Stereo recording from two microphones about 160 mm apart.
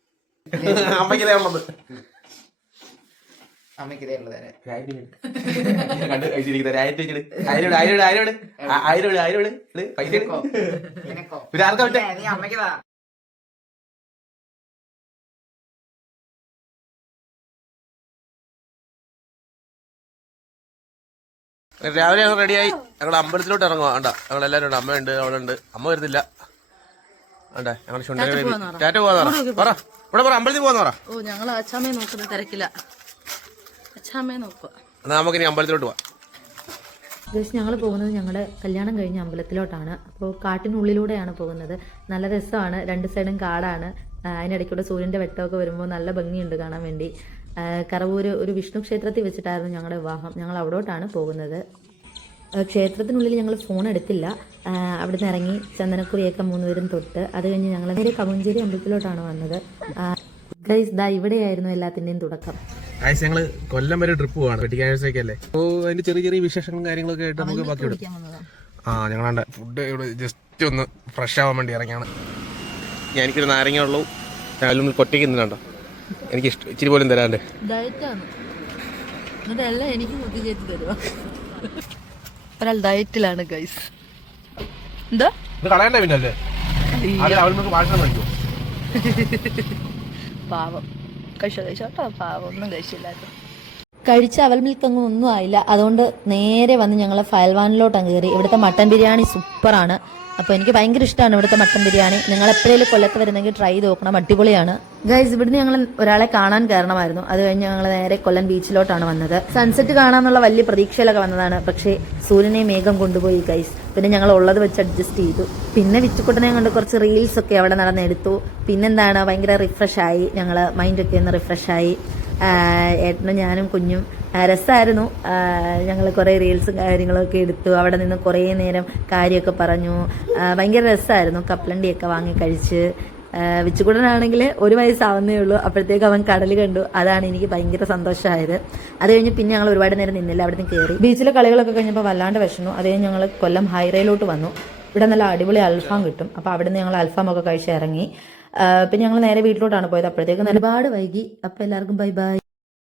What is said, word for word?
അമ്മയ്ക്കതേ ഉള്ളത് അമ്മയ്ക്കതേ ഉള്ളത് കണ്ട് കഴിച്ചിരിക്കുന്നത് ആയിരം ആയിരം ആയിരം ആയിരം ആയിരം പൈസ പിന്നെ ആർക്കാ വിട്ടേ അമ്മയ്ക്കതാ രാവിലെ ഞങ്ങൾ റെഡിയായി ഞങ്ങൾ അമ്പലത്തിലോട്ട് ഇറങ്ങുക വേണ്ട ഞങ്ങൾ എല്ലാവരും ഉണ്ട് അമ്മയുണ്ട് അവളുണ്ട് അമ്മ വരുന്നില്ല വേണ്ടേ ഞങ്ങൾ ചുണ്ടനെ ടാറ്റ പോകാന്ന് പറ ഇവിടെ പറ അമ്പലത്തിൽ പോകാന്ന് പറ ഓ ഞങ്ങൾ അച്ഛാമ്മയെ നോക്കുന്ന തിരക്കില്ല അച്ഛാമ്മയെ നോക്കുക എന്നാ നമുക്ക് ഇനി അമ്പലത്തിലോട്ട് പോവാം. ഞങ്ങൾ പോകുന്നത് ഞങ്ങളുടെ കല്യാണം കഴിഞ്ഞ അമ്പലത്തിലോട്ടാണ്. അപ്പോൾ കാട്ടിനുള്ളിലൂടെയാണ് പോകുന്നത്. നല്ല രസമാണ്, രണ്ട് സൈഡും കാടാണ്. അതിനിടയ്ക്കൂടെ സൂര്യൻ്റെ വെട്ടമൊക്കെ വരുമ്പോൾ നല്ല ഭംഗിയുണ്ട് കാണാൻ വേണ്ടി. കറവൂര് ഒരു വിഷ്ണു ക്ഷേത്രത്തിൽ വെച്ചിട്ടായിരുന്നു ഞങ്ങളുടെ വിവാഹം. ഞങ്ങൾ അവിടോട്ടാണ് പോകുന്നത്. ക്ഷേത്രത്തിനുള്ളിൽ ഞങ്ങൾ ഫോൺ എടുത്തില്ല. അവിടെ നിന്ന് ഇറങ്ങി ചന്ദനക്കുറിയൊക്കെ മൂന്നുപേരും തൊട്ട് അത് കഴിഞ്ഞ് ഞങ്ങൾ നേരെ കമുഞ്ചേരി അമ്പലത്തിലോട്ടാണ് വന്നത്. ഗൈസ് ദാ ഇവിടെയായിരുന്നു എല്ലാത്തിൻ്റെയും തുടക്കം. ഗൈസ് ഞങ്ങൾ കൊല്ലം വരെ ട്രിപ്പ് പോവാണ്, വെട്ടിക്കാഴ്ചയ്ക്കല്ലേ. അപ്പോൾ അതിന്റെ ചെറിയ ചെറിയ വിശേഷങ്ങളും കാര്യങ്ങളൊക്കെ ആയിട്ട് നമുക്ക് ബാക്കി എടുക്കാം. ആ ഞങ്ങളുടെ ഫുഡ് ഇവിടെ ജസ്റ്റ് ഒന്ന് ഫ്രഷ് ആവാൻ വേണ്ടി ഇറങ്ങിയാണ്. എനിക്കൊരു നാരങ്ങ ഉള്ളൂ, അതിലൊന്ന് കൊറ്റയ്ക്ക് നിന്നുണ്ടോ, എനിക്ക് ഇഷ്ടം ഇച്ചിരി പോലും തരാണ്ട്. ഒരാൾ ഡയറ്റിലാണ് ഗൈസ്. എന്താ കളയണ്ട പിന്നല്ലേ പാവം കഴിച്ചോ കഴിച്ചോട്ടോ, പാവം ഒന്നും കഴിച്ചില്ലാട്ടോ. കഴിച്ച അവൽ മിൽക്കൊന്നും ഒന്നും ആയില്ല. അതുകൊണ്ട് നേരെ വന്ന് ഞങ്ങൾ ഫയൽവാനിലോട്ടാണ് കയറി. ഇവിടുത്തെ മട്ടൻ ബിരിയാണി സൂപ്പറാണ്. അപ്പോൾ എനിക്ക് ഭയങ്കര ഇഷ്ടമാണ് ഇവിടുത്തെ മട്ടൻ ബിരിയാണി. നിങ്ങൾ എപ്പോഴേലും കൊല്ലത്ത് വരുന്നെങ്കിൽ ട്രൈ ചെയ്ത് നോക്കണം, അടിപൊളിയാണ്. ഗൈസ് ഇവിടുന്ന് ഞങ്ങൾ ഒരാളെ കാണാൻ കാരണമായിരുന്നു. അത് കഴിഞ്ഞ് ഞങ്ങൾ നേരെ കൊല്ലം ബീച്ചിലോട്ടാണ് വന്നത്. സൺസെറ്റ് കാണാനുള്ള വലിയ പ്രതീക്ഷയിലൊക്കെ വന്നതാണ്, പക്ഷേ സൂര്യനെ മേഘം കൊണ്ടുപോയി ഗൈസ്. പിന്നെ ഞങ്ങൾ ഉള്ളത് വെച്ച് അഡ്ജസ്റ്റ് ചെയ്തു. പിന്നെ വിച്ചുക്കുട്ടനെ കൊണ്ട് കുറച്ച് റീൽസ് ഒക്കെ അവിടെ നടന്നെടുത്തു. പിന്നെന്താണ് ഭയങ്കര റിഫ്രഷ് ആയി, ഞങ്ങൾ മൈൻഡൊക്കെ ഒന്ന് റിഫ്രഷ് ആയി. ഏട്ടനും ഞാനും കുഞ്ഞും രസമായിരുന്നു. ഞങ്ങൾ കുറേ റീൽസും കാര്യങ്ങളൊക്കെ എടുത്തു. അവിടെ നിന്ന് കുറേ നേരം കാര്യമൊക്കെ പറഞ്ഞു. ഭയങ്കര രസമായിരുന്നു. കപ്പലണ്ടിയൊക്കെ വാങ്ങി കഴിച്ച്. വിച്ചുകൂടനാണെങ്കിൽ ഒരു വയസ്സാവുന്നേ ഉള്ളൂ, അപ്പോഴത്തേക്ക് അവൻ കടൽ കണ്ടു. അതാണ് എനിക്ക് ഭയങ്കര സന്തോഷമായത്. അത് കഴിഞ്ഞ് പിന്നെ ഞങ്ങൾ ഒരുപാട് നേരം നിന്നില്ല, അവിടെ നിന്ന് കയറി. ബീച്ചിലെ കളികളൊക്കെ കഴിഞ്ഞപ്പോൾ വല്ലാണ്ട് വിഷമു. അത് കഴിഞ്ഞ് ഞങ്ങൾ കൊല്ലം ഹൈറേയിലോട്ട് വന്നു. ഇവിടെ നല്ല അടിപൊളി അൽഫാം കിട്ടും. അപ്പോൾ അവിടെ നിന്ന് ഞങ്ങൾ അൽഫാമൊക്കെ കഴിച്ച് ഇറങ്ങി. പിന്നെ ഞങ്ങൾ നേരെ വീട്ടിലോട്ടാണ് പോയത്. അപ്പോഴത്തേക്കും ഒരുപാട് വൈകി. അപ്പോൾ എല്ലാവർക്കും ബൈ ബൈ.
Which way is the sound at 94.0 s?
50° right (ahead or behind).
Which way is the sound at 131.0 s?
10° right (ahead or behind).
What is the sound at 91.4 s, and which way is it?
Speech, 5° left (ahead or behind).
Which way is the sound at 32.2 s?
Centre (ahead or behind).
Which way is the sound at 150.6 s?
20° right (ahead or behind).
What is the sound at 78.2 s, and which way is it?
Vehicle, 75° left (ahead or behind).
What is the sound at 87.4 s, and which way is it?
Speech, 25° left (ahead or behind).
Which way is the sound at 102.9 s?
45° right (ahead or behind).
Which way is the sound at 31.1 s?
15° left (ahead or behind).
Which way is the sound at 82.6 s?
5° right (ahead or behind).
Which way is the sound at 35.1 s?
5° right (ahead or behind).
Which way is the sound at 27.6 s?
10° right (ahead or behind).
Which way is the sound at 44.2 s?
10° right (ahead or behind).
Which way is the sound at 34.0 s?
10° left (ahead or behind).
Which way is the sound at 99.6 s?
50° right (ahead or behind).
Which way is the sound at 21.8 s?
5° right (ahead or behind).